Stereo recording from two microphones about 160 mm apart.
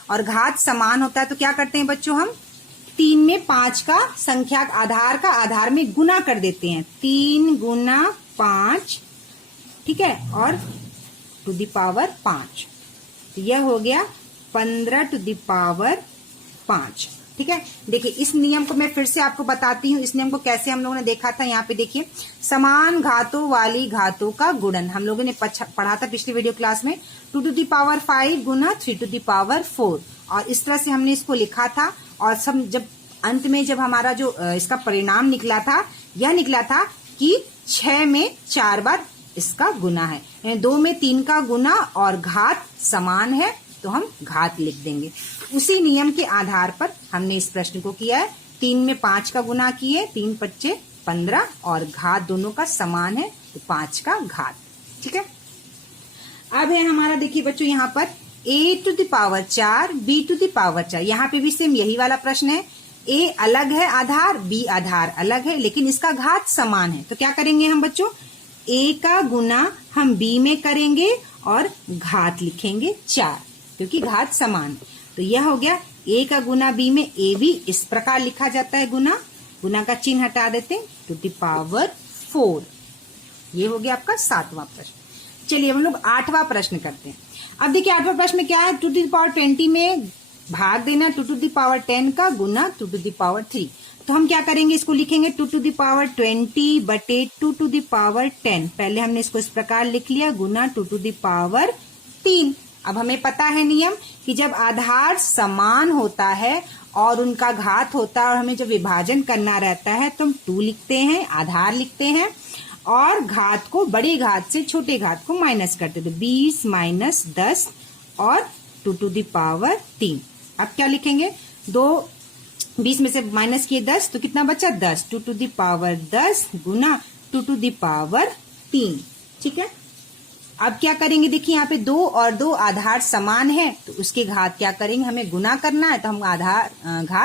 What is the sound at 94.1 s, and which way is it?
Speech, 40° left (ahead or behind).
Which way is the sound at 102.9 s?
25° left (ahead or behind).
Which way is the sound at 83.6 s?
20° left (ahead or behind).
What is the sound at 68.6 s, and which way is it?
Speech, 45° left (ahead or behind).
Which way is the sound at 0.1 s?
20° left (ahead or behind).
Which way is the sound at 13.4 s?
40° left (ahead or behind).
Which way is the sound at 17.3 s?
20° left (ahead or behind).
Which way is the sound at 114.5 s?
30° left (ahead or behind).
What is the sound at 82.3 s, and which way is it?
Speech, 20° left (ahead or behind).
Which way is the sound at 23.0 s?
20° left (ahead or behind).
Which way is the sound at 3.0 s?
35° left (ahead or behind).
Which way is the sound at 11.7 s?
30° left (ahead or behind).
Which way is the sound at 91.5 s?
30° left (ahead or behind).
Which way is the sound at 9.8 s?
40° left (ahead or behind).